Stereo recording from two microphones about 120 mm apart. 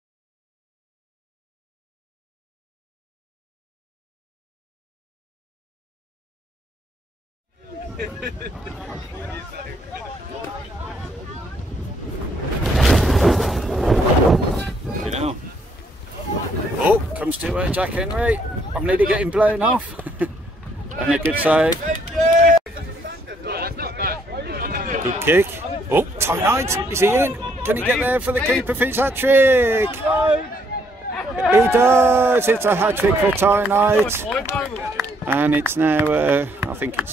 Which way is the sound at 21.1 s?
10° right (ahead or behind).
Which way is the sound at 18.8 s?
10° right (ahead or behind).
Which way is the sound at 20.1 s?
15° right (ahead or behind).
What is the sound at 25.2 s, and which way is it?
A man's voice, 20° right (ahead or behind).